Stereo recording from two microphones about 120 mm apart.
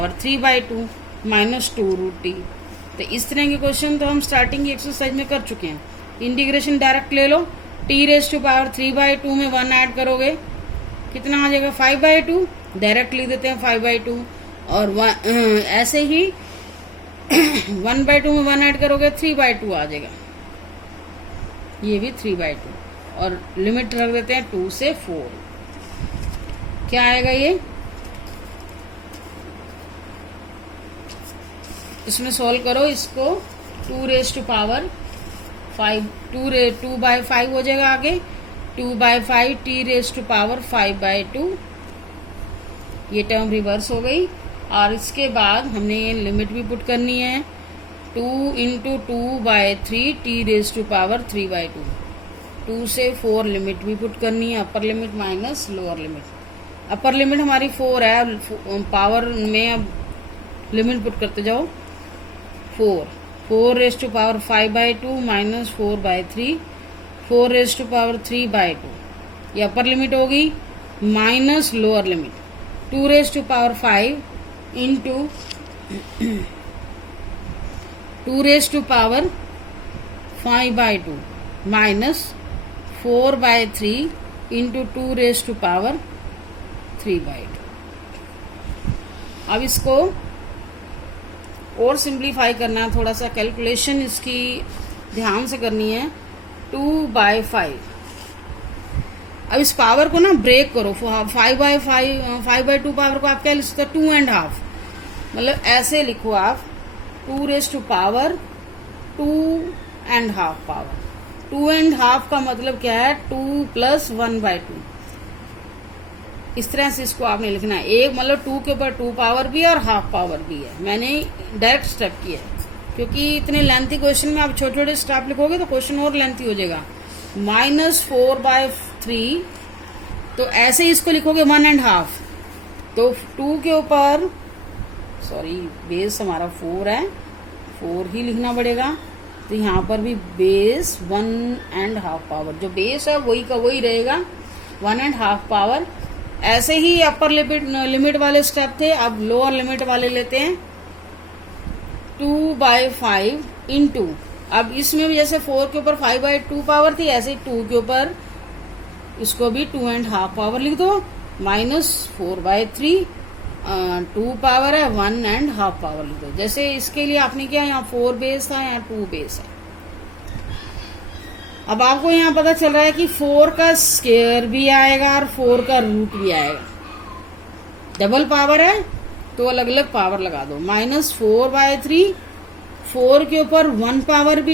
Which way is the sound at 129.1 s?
15° right (ahead or behind).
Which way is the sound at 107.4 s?
85° right.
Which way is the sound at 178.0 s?
55° right (ahead or behind).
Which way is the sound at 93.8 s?
90° right.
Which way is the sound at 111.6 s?
65° right (ahead or behind).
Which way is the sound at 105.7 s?
90° right.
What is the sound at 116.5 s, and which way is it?
A woman's voice, 70° right (ahead or behind).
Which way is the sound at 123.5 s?
80° right.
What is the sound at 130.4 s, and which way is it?
A woman's voice, 90° right.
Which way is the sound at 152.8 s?
60° right (ahead or behind).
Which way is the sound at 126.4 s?
90° right.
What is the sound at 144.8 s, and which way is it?
A woman's voice, 90° right.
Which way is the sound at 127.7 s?
70° right (ahead or behind).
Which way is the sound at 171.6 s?
75° right (ahead or behind).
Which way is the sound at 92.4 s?
70° right (ahead or behind).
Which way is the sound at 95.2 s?
90° right.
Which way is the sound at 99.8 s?
80° right.